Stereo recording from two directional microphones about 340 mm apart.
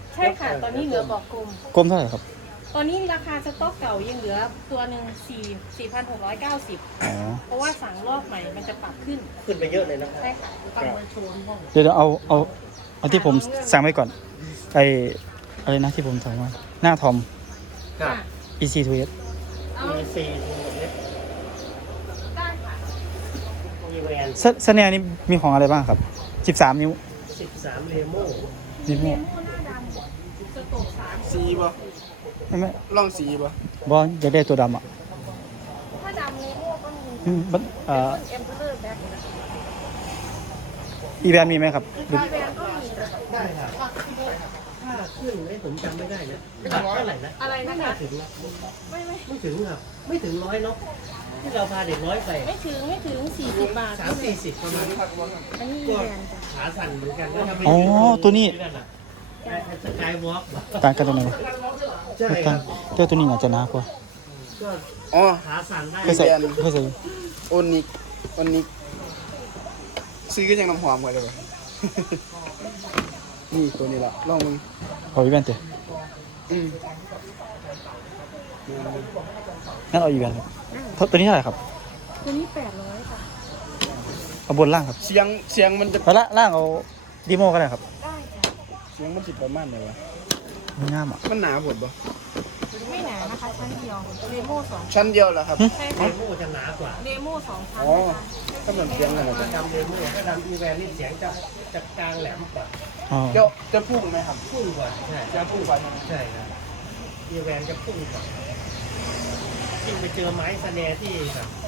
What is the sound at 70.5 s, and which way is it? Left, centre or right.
Speech, right.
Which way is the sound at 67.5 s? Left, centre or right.
Right.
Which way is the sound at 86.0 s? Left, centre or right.
Centre.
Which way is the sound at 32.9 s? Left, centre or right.
Right.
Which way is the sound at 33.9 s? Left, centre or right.
Centre.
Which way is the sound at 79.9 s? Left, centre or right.
Centre.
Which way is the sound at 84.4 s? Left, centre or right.
Centre.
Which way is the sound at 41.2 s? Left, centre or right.
Centre.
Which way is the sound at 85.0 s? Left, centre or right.
Right.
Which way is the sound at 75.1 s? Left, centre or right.
Centre.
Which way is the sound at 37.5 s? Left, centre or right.
Centre.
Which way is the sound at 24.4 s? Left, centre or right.
Centre.